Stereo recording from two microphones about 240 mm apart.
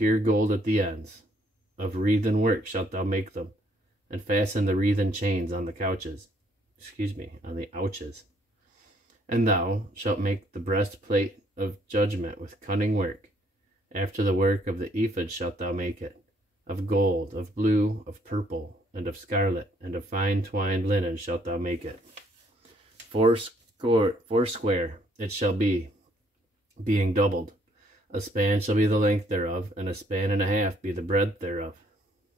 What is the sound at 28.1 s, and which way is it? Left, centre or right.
Speech, right.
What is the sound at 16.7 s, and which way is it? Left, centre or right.
Speech, right.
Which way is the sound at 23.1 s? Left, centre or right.
Right.